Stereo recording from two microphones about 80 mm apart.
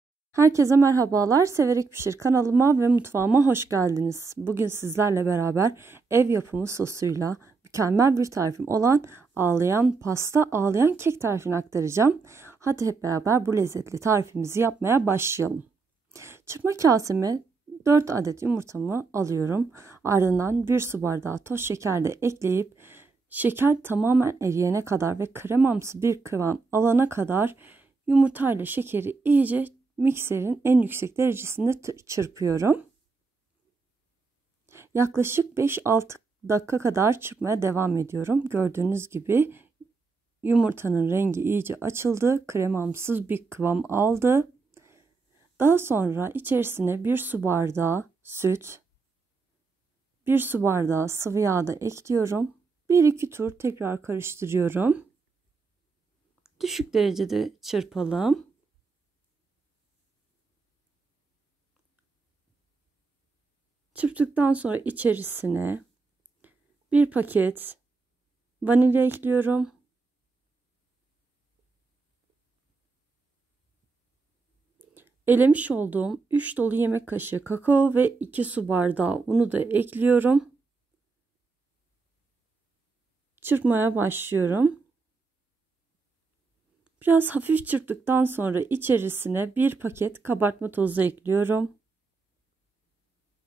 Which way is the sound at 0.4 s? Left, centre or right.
Right.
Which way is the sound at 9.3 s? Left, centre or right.
Right.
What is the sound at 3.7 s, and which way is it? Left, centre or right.
A woman's voice, right.